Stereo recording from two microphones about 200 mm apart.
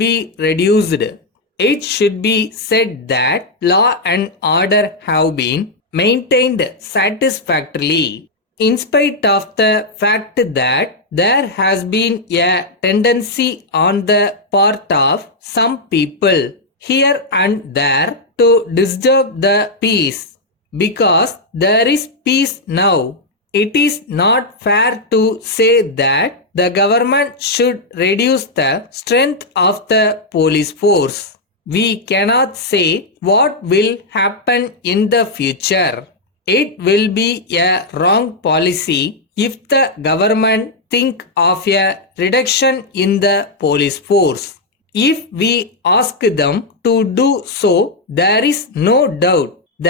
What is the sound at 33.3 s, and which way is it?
Speech, 55° left (ahead or behind).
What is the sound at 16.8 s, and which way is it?
Speech, 55° left (ahead or behind).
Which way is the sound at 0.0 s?
55° left (ahead or behind).